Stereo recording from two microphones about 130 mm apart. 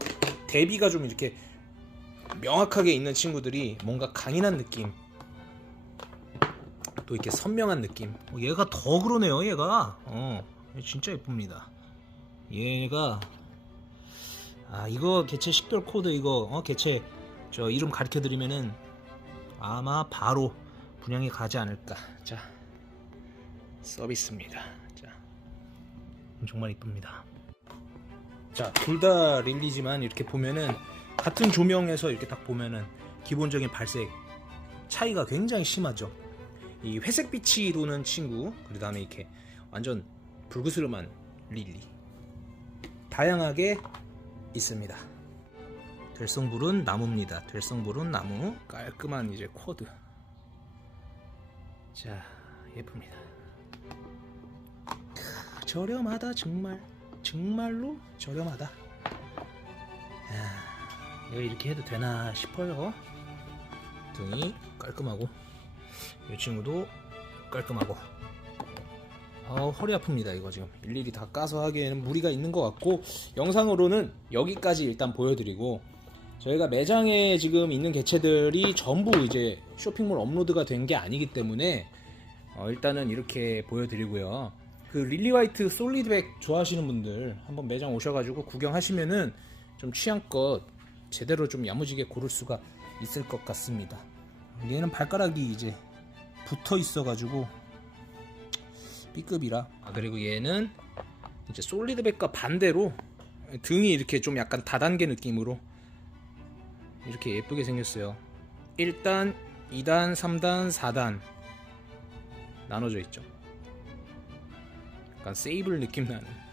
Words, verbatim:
대비가 좀 이렇게 명확하게 있는 친구들이 뭔가 강인한 느낌, 또 이렇게 선명한 느낌. 어, 얘가 더 그러네요. 얘가 어 진짜 예쁩니다. 얘가 아 이거 개체 식별 코드 이거 어 개체 저 이름 가르쳐 드리면은 아마 바로 분양이 가지 않을까. 자, 서비스입니다. 자, 정말 이쁩니다. 자, 둘 다 릴리지만 이렇게 보면은 같은 조명에서 이렇게 딱 보면은 기본적인 발색 차이가 굉장히 심하죠. 이 회색빛이 도는 친구, 그 다음에 이렇게 완전 불그스름한 릴리 다양하게 있습니다. 될성불은 나무입니다. 될성불은 나무, 깔끔한 이제 코드. 자, 예쁩니다. 크, 저렴하다. 정말 정말로 저렴하다. 야, 이거 이렇게 해도 되나 싶어요. 등이 깔끔하고 이 친구도 깔끔하고. 아, 허리 아픕니다. 이거 지금 일일이 다 까서 하기에는 무리가 있는 것 같고, 영상으로는 여기까지 일단 보여드리고, 저희가 매장에 지금 있는 개체들이 전부 이제 쇼핑몰 업로드가 된 게 아니기 때문에 어, 일단은 이렇게 보여드리고요. 그 릴리 화이트 솔리드백 좋아하시는 분들 한번 매장 오셔가지고 구경하시면은 좀 취향껏 제대로 좀 야무지게 고를 수가 있을 것 같습니다. 얘는 발가락이 이제 붙어 있어가지고 B급이라. 아, 그리고 얘는 이제 솔리드백과 반대로 등이 이렇게 좀 약간 다단계 느낌으로 이렇게 예쁘게 생겼어요. 일 단, 이 단, 삼 단, 사 단 나눠져 있죠. 약간 세이블 느낌 나는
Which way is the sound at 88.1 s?
15° left (ahead or behind).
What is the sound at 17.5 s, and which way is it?
Speech, 20° left (ahead or behind).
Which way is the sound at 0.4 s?
15° left (ahead or behind).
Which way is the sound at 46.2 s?
25° left (ahead or behind).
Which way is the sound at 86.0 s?
30° left (ahead or behind).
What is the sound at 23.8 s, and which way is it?
Speech, 5° left (ahead or behind).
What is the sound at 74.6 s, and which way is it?
Speech, 30° left (ahead or behind).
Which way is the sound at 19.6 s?
45° left (ahead or behind).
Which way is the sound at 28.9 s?
20° left (ahead or behind).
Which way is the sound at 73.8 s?
20° left (ahead or behind).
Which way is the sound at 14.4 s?
25° left (ahead or behind).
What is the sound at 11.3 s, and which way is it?
Speech, 25° left (ahead or behind).